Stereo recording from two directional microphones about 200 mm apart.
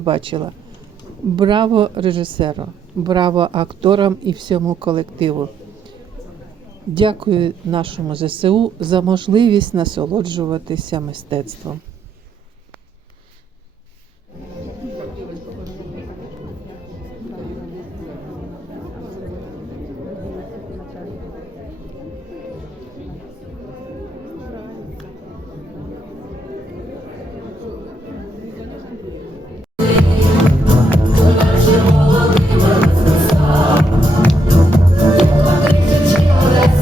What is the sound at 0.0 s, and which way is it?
A woman's voice, 25° right (ahead or behind).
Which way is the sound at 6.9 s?
25° right (ahead or behind).